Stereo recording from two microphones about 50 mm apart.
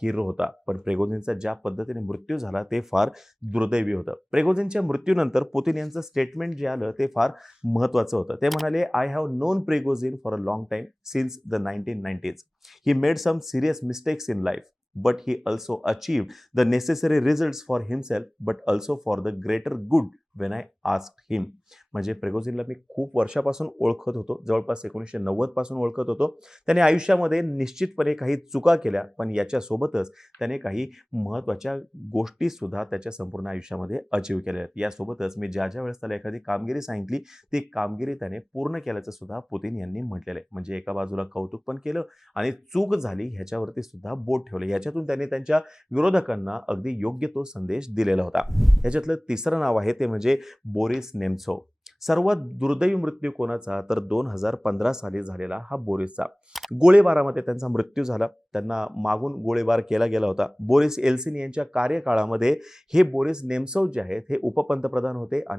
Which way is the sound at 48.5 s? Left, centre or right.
Centre.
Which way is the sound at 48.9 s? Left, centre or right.
Centre.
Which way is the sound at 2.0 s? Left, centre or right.
Centre.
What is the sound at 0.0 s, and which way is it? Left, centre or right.
Speech, centre.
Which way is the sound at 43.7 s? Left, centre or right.
Centre.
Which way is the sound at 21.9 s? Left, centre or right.
Centre.